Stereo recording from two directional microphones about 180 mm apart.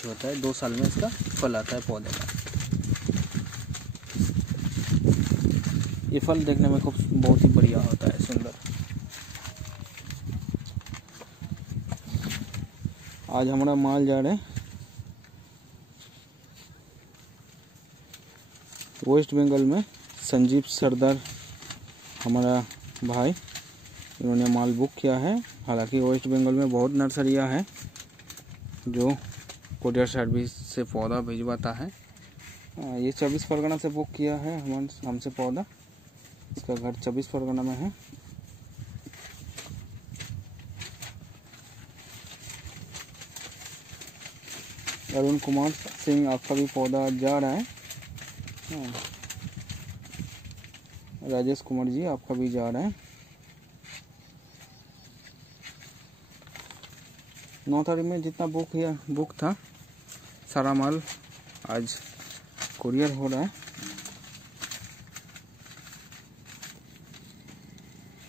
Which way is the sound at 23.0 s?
25° right (ahead or behind).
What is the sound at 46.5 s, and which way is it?
Speech, 35° right (ahead or behind).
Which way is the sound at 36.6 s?
20° right (ahead or behind).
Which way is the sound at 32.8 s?
20° right (ahead or behind).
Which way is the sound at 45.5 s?
20° right (ahead or behind).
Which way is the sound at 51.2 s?
25° right (ahead or behind).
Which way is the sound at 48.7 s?
30° right (ahead or behind).